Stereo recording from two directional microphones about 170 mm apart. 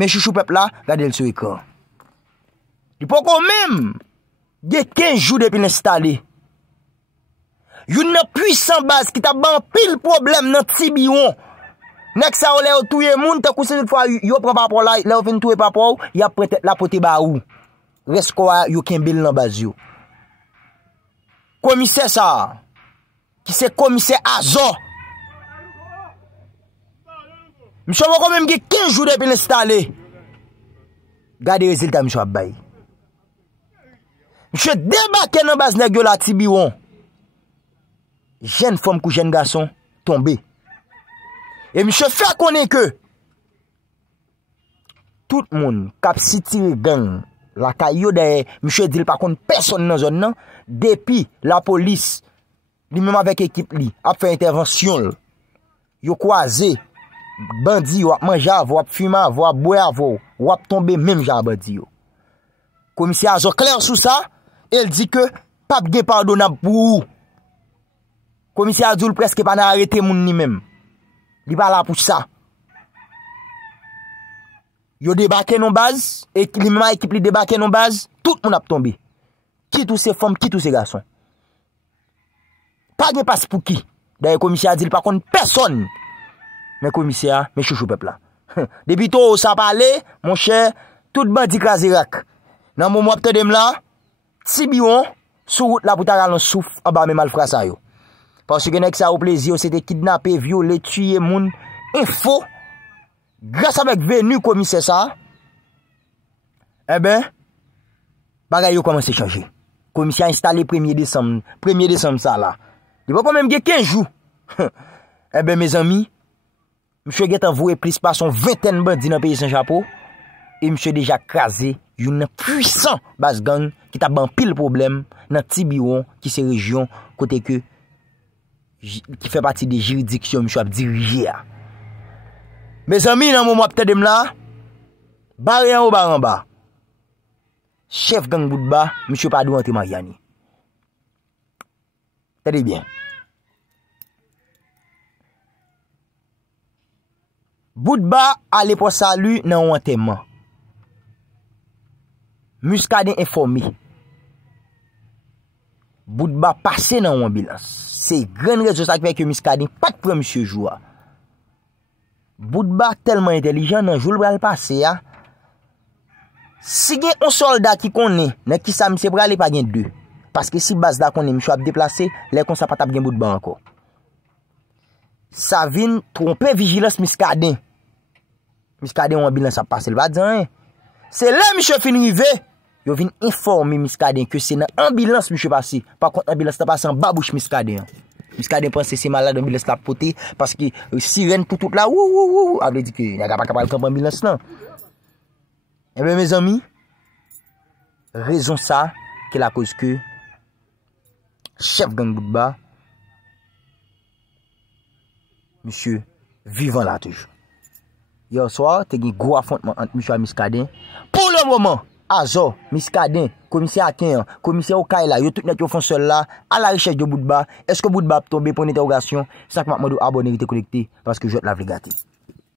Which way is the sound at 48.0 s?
10° left (ahead or behind).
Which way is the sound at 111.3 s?
10° left (ahead or behind).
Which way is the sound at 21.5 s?
10° left (ahead or behind).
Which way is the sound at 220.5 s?
10° left (ahead or behind).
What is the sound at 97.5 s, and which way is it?
Speech, 30° left (ahead or behind).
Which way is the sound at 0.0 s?
Centre (ahead or behind).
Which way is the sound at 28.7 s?
25° left (ahead or behind).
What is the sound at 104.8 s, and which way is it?
Speech, 35° left (ahead or behind).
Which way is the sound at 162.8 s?
25° left (ahead or behind).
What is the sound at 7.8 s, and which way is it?
Speech, centre (ahead or behind).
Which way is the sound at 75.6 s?
15° left (ahead or behind).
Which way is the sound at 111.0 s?
20° left (ahead or behind).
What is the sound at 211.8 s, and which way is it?
Speech, 25° left (ahead or behind).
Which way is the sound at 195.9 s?
15° left (ahead or behind).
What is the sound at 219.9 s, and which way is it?
Speech, 20° left (ahead or behind).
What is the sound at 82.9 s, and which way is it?
Speech, 20° left (ahead or behind).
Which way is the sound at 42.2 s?
20° left (ahead or behind).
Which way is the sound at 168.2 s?
15° left (ahead or behind).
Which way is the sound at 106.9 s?
10° left (ahead or behind).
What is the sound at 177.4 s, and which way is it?
Speech, 25° left (ahead or behind).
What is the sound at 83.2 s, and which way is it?
Speech, 10° left (ahead or behind).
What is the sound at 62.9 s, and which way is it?
Speech, 10° left (ahead or behind).